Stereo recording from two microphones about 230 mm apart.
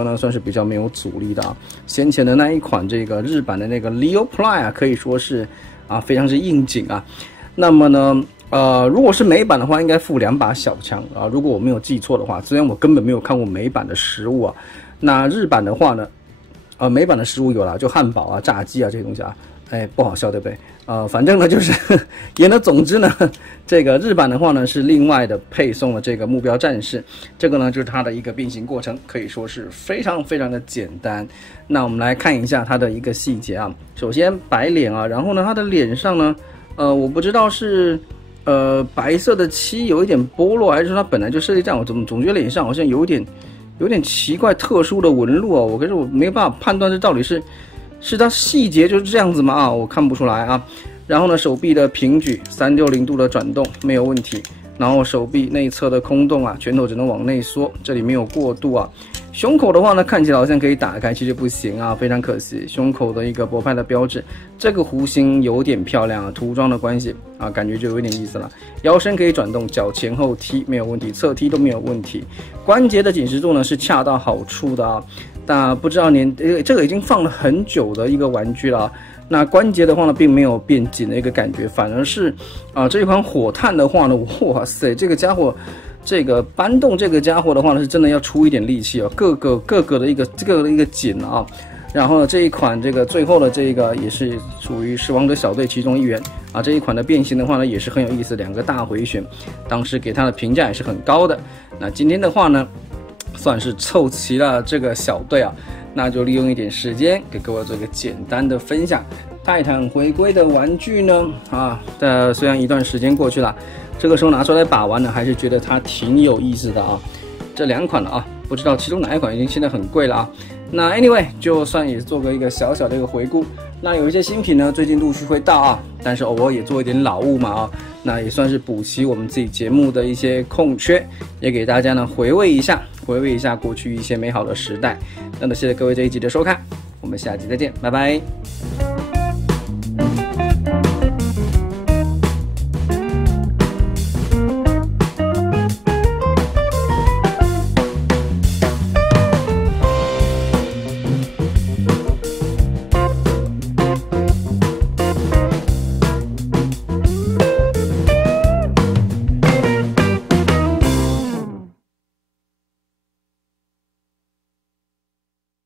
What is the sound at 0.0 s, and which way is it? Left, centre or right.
Speech, centre.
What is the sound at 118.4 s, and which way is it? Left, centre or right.
Speech, centre.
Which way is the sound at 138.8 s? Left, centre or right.
Centre.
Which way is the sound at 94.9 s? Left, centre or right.
Centre.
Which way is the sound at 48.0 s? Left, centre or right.
Centre.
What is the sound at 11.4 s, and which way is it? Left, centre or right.
Speech, centre.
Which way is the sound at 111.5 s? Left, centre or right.
Centre.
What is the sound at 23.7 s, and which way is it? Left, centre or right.
A man's voice, centre.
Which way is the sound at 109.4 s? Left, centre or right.
Left.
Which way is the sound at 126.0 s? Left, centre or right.
Centre.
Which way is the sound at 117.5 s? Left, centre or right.
Centre.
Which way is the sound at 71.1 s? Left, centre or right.
Centre.